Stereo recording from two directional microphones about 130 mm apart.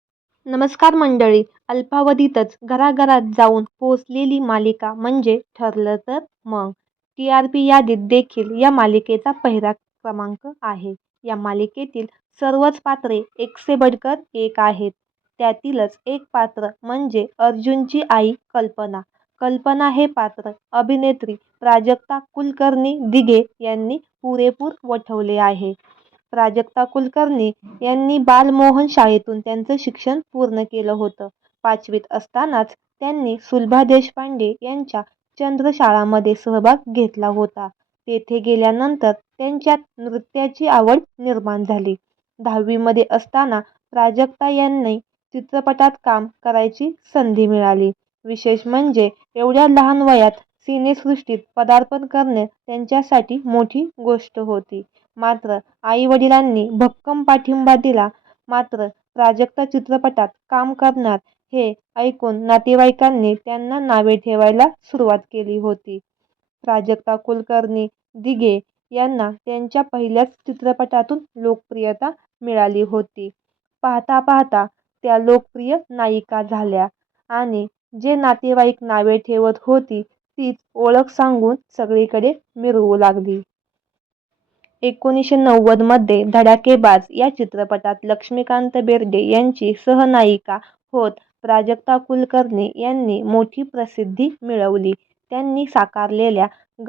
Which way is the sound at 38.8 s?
25° right (ahead or behind).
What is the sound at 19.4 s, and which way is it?
A woman's voice, 15° right (ahead or behind).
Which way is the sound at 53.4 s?
20° right (ahead or behind).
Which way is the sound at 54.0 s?
35° right (ahead or behind).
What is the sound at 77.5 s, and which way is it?
A woman's voice, 25° right (ahead or behind).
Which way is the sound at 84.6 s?
15° right (ahead or behind).